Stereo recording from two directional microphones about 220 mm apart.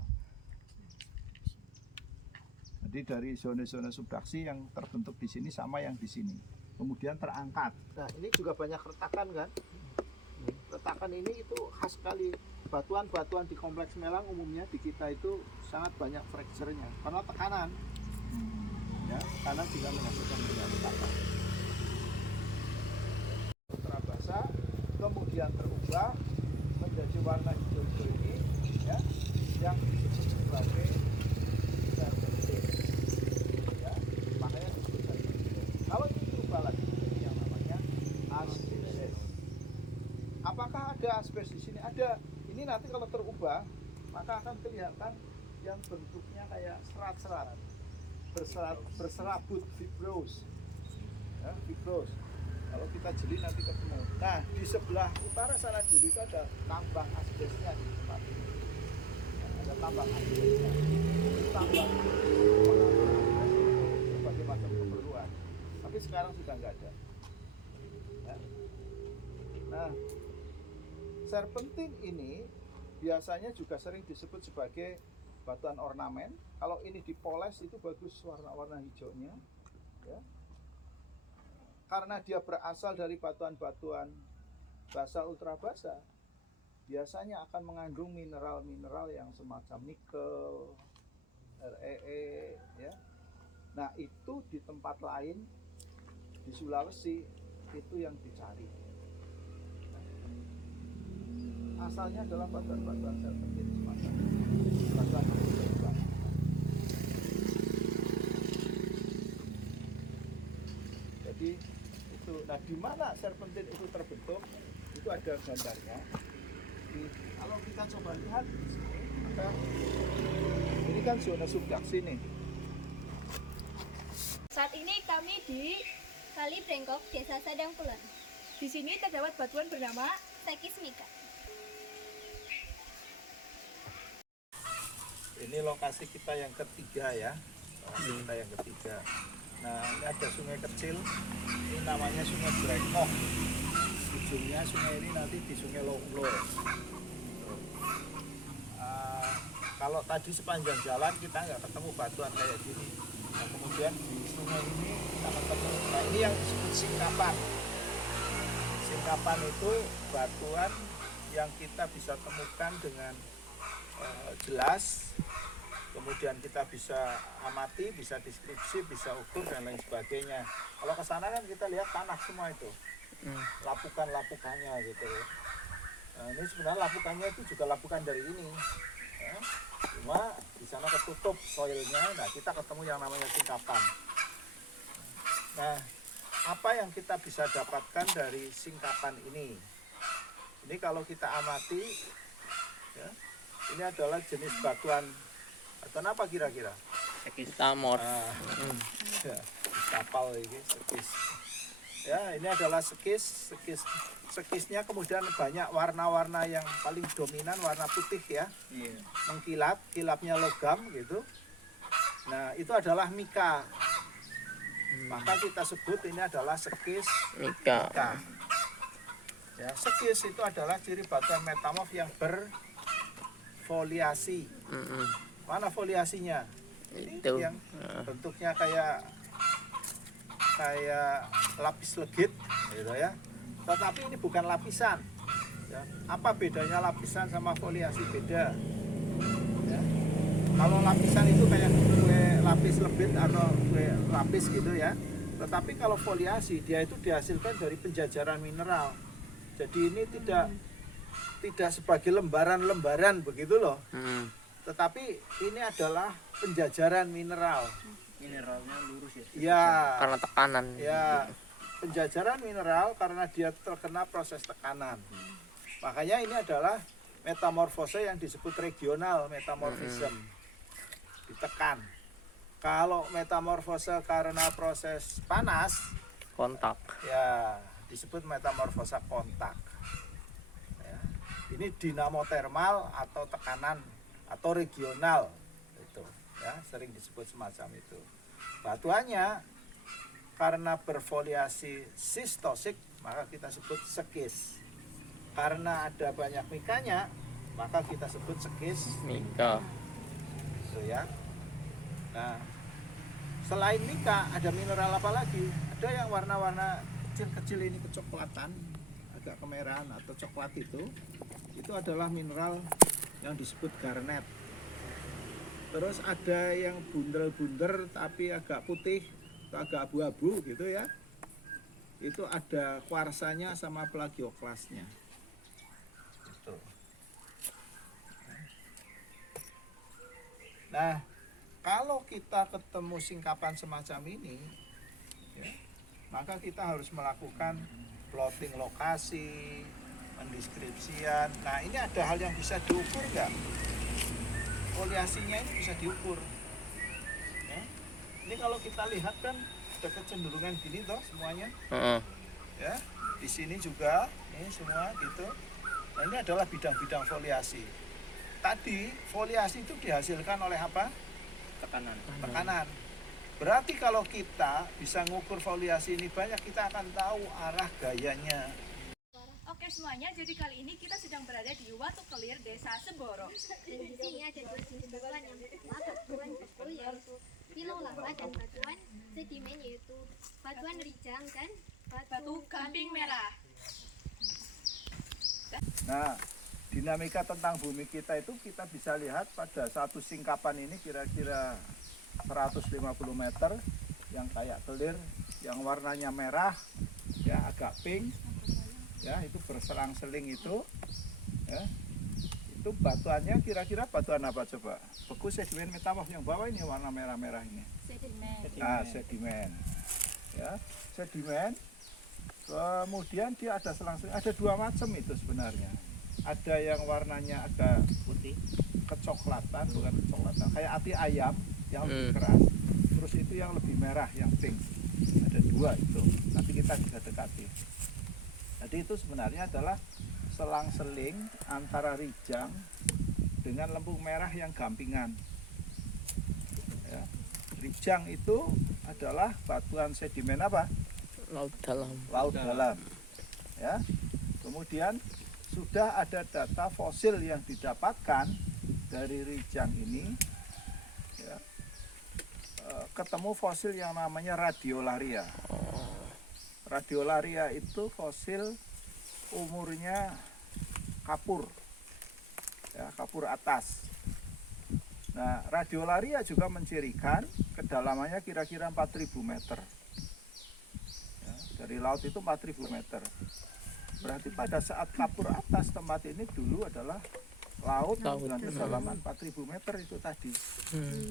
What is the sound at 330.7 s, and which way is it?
Speech, 5° right (ahead or behind).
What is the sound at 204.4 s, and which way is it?
Speech, 5° left (ahead or behind).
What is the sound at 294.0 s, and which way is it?
A man's voice, 5° right (ahead or behind).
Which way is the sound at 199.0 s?
35° right (ahead or behind).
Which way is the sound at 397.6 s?
45° left (ahead or behind).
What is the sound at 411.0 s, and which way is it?
Speech, 15° left (ahead or behind).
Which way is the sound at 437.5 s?
20° right (ahead or behind).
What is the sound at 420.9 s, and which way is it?
Speech, 30° left (ahead or behind).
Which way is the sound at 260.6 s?
Centre (ahead or behind).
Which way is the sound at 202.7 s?
Centre (ahead or behind).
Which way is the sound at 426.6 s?
25° left (ahead or behind).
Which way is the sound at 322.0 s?
30° left (ahead or behind).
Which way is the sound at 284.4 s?
Centre (ahead or behind).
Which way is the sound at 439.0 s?
30° left (ahead or behind).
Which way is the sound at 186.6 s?
5° left (ahead or behind).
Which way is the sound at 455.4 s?
Centre (ahead or behind).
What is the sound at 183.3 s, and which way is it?
Chicken, 35° right (ahead or behind).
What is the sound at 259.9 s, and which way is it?
Speech, 15° left (ahead or behind).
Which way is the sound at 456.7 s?
15° left (ahead or behind).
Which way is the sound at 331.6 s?
20° right (ahead or behind).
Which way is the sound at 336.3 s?
20° right (ahead or behind).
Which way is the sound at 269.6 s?
15° left (ahead or behind).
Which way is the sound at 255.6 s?
5° right (ahead or behind).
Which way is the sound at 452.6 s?
15° left (ahead or behind).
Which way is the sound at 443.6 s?
15° left (ahead or behind).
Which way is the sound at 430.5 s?
15° left (ahead or behind).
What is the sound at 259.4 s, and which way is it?
Speech, 5° right (ahead or behind).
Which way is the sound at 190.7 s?
5° left (ahead or behind).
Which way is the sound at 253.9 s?
15° left (ahead or behind).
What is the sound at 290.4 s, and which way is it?
A man's voice, 10° right (ahead or behind).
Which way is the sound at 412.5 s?
15° left (ahead or behind).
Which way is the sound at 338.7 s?
Centre (ahead or behind).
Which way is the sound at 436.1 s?
25° right (ahead or behind).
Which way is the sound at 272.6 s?
Centre (ahead or behind).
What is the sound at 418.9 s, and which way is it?
Speech, 20° left (ahead or behind).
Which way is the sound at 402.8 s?
30° left (ahead or behind).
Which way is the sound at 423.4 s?
25° left (ahead or behind).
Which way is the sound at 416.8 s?
30° left (ahead or behind).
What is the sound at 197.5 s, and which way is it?
Speech, 25° left (ahead or behind).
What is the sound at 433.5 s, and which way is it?
Speech, 30° left (ahead or behind).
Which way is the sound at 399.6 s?
35° left (ahead or behind).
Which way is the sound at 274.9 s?
Centre (ahead or behind).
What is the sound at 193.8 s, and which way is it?
Speech, 5° left (ahead or behind).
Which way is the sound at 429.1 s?
25° left (ahead or behind).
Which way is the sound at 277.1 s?
5° right (ahead or behind).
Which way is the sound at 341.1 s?
Centre (ahead or behind).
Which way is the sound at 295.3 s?
Centre (ahead or behind).